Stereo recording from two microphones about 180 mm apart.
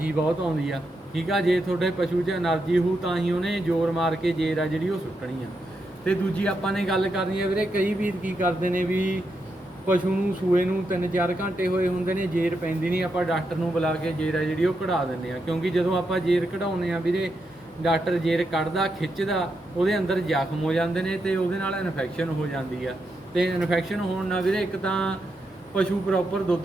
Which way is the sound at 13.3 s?
5° left (ahead or behind).